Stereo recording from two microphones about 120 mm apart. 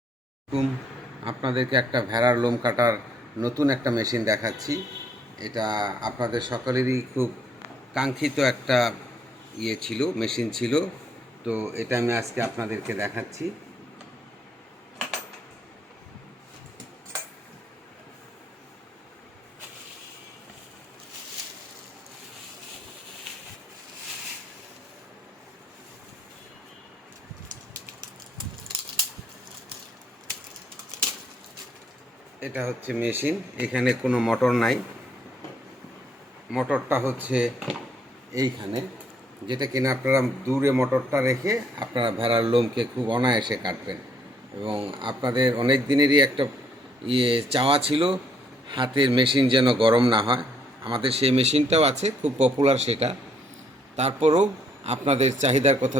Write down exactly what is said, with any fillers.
আপনাদেরকে একটা ভেড়ার লোম কাটার নতুন একটা মেশিন দেখাচ্ছি। এটা আপনাদের সকলেরই খুব কাঙ্ক্ষিত একটা ইয়ে ছিল, মেশিন ছিল। তো এটা আমি আজকে আপনাদেরকে দেখাচ্ছি। এটা হচ্ছে মেশিন, এখানে কোনো মোটর নাই। মোটরটা হচ্ছে এইখানে, যেটা কিনা আপনারা দূরে মোটরটা রেখে আপনারা ভেড়ার লোমকে খুব অনায়াসে কাটবেন। এবং আপনাদের অনেক দিনেরই একটা ইয়ে চাওয়া ছিল, হাতের মেশিন যেন গরম না হয়। আমাদের সেই মেশিনটাও আছে, খুব পপুলার সেটা। তারপরেও আপনাদের চাহিদার কথা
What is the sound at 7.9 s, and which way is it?
Speech, 5° right (ahead or behind).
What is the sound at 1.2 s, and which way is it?
Speech, 45° right (ahead or behind).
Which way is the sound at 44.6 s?
50° right (ahead or behind).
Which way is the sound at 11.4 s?
15° right (ahead or behind).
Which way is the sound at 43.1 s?
40° right (ahead or behind).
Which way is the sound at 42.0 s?
50° right (ahead or behind).